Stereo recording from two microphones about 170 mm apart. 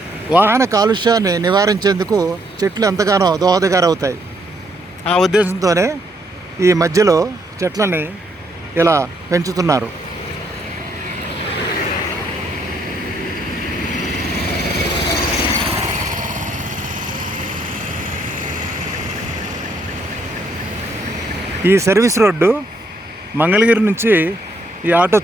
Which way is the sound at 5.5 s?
20° right (ahead or behind).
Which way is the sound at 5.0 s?
5° left (ahead or behind).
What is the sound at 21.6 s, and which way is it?
Speech, 15° right (ahead or behind).